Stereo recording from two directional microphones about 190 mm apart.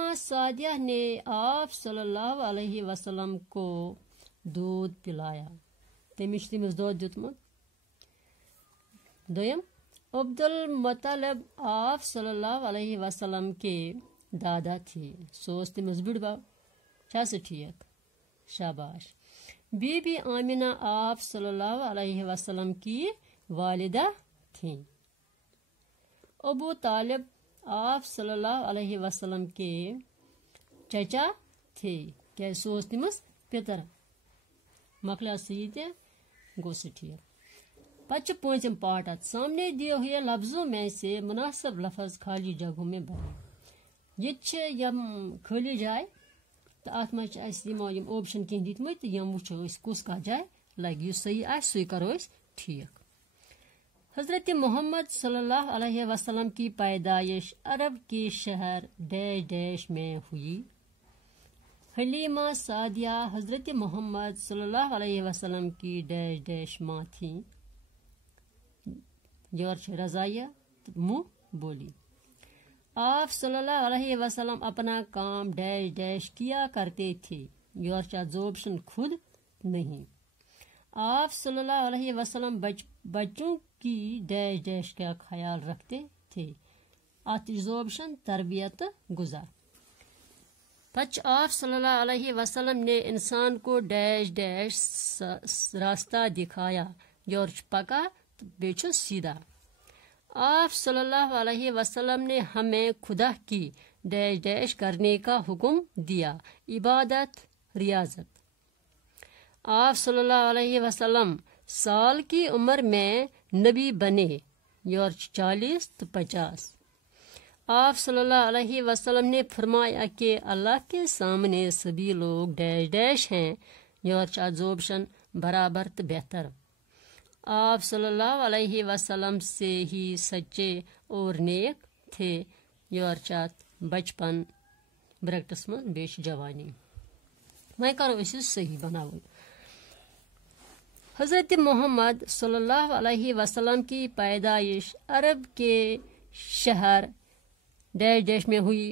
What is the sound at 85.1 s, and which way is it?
Speech, 35° right (ahead or behind).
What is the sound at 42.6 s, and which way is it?
Speech, 35° right (ahead or behind).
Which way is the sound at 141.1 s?
55° right (ahead or behind).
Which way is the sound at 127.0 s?
55° right (ahead or behind).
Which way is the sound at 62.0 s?
35° right (ahead or behind).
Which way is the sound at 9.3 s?
35° right (ahead or behind).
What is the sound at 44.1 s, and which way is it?
Speech, 35° right (ahead or behind).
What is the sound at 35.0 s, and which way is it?
Speech, 35° right (ahead or behind).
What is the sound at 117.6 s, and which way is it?
A woman's voice, 50° right (ahead or behind).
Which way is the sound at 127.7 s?
55° right (ahead or behind).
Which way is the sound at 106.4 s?
55° right (ahead or behind).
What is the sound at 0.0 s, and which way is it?
Speech, 40° right (ahead or behind).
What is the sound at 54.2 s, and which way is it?
Speech, 45° right (ahead or behind).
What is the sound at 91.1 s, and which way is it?
A woman's voice, 60° right (ahead or behind).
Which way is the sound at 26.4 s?
35° right (ahead or behind).